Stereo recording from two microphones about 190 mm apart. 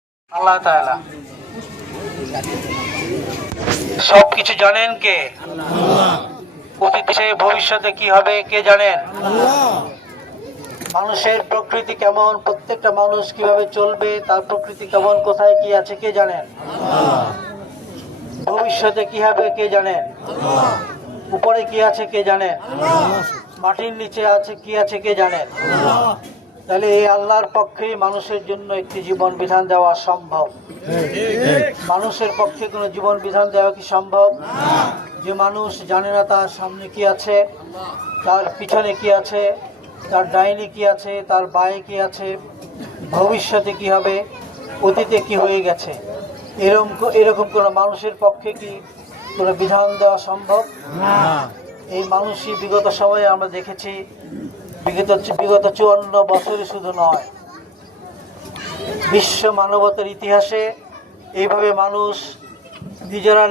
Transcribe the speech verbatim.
আল্লাহ তাআলা। সবকিছু জানেন কে? আল্লাহ। অতীতে ভবিষ্যতে কি হবে কে জানেন? আল্লাহ। মানুষের প্রকৃতি কেমন, প্রত্যেকটা মানুষ কিভাবে চলবে, তার প্রকৃতি কেমন, কোথায় কি আছে কে জানেন? আল্লাহ। ভবিষ্যতে কি হবে কে জানেন? আল্লাহ। উপরে কি আছে কে জানেন? আল্লাহ। মাটির নিচে আছে কি আছে কে জানেন? আল্লাহ। তাহলে এই আল্লাহর পক্ষে মানুষের জন্য একটি জীবন বিধান দেওয়া সম্ভব। মানুষের পক্ষে কোনো জীবন বিধান দেওয়া কি সম্ভব? যে মানুষ জানে না তার সামনে কি আছে, তার পিছনে কি আছে, তার ডাইনি কি আছে, তার বায়ে কি আছে, ভবিষ্যতে কি হবে, অতীতে কি হয়ে গেছে, এরকম এরকম কোনো মানুষের পক্ষে কি কোনো বিধান দেওয়া সম্ভব? এই মানুষই বিগত সময়ে আমরা দেখেছি, বিগত বিগত চুয়ান্ন বছরে শুধু নয়, বিশ্ব মানবতার ইতিহাসে এইভাবে মানুষ নিজেরা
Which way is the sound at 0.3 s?
10° right (ahead or behind).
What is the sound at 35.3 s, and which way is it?
A man's voice, 35° right (ahead or behind).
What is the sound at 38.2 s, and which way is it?
A man's voice, 40° right (ahead or behind).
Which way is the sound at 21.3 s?
35° right (ahead or behind).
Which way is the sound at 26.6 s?
35° right (ahead or behind).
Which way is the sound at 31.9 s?
35° right (ahead or behind).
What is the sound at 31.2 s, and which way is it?
A man's voice, 55° right (ahead or behind).